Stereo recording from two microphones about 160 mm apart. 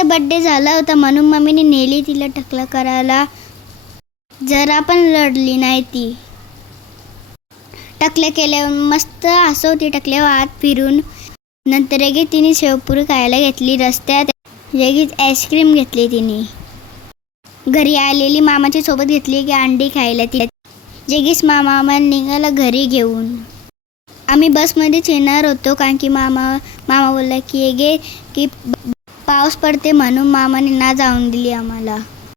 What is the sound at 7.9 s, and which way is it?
A child's voice, 45° left (ahead or behind).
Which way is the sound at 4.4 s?
45° left (ahead or behind).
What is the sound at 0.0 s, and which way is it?
A woman's voice, 40° left (ahead or behind).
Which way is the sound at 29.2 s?
50° left (ahead or behind).